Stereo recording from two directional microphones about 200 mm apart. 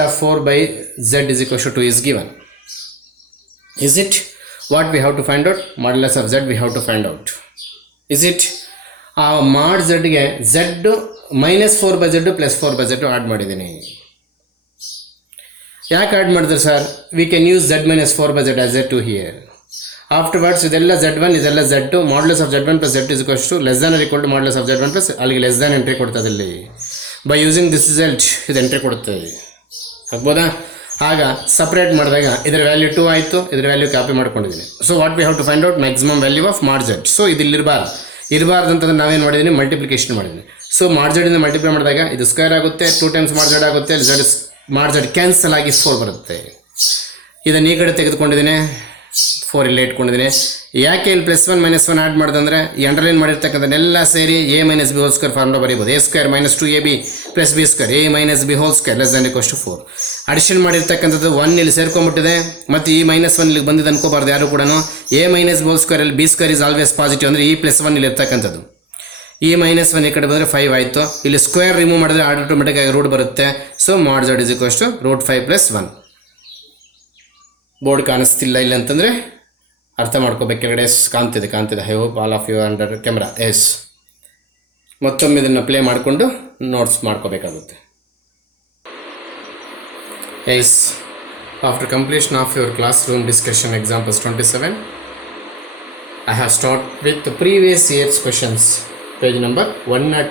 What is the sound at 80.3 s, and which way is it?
Speech, 45° right (ahead or behind).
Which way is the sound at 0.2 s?
55° right (ahead or behind).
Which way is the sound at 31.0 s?
60° right (ahead or behind).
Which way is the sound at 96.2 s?
60° right (ahead or behind).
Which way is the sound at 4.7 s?
60° right (ahead or behind).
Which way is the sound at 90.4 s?
60° right (ahead or behind).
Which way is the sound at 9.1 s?
60° right (ahead or behind).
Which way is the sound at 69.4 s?
60° right (ahead or behind).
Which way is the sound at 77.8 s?
35° right (ahead or behind).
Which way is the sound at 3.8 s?
40° right (ahead or behind).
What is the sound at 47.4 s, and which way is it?
Speech, 60° right (ahead or behind).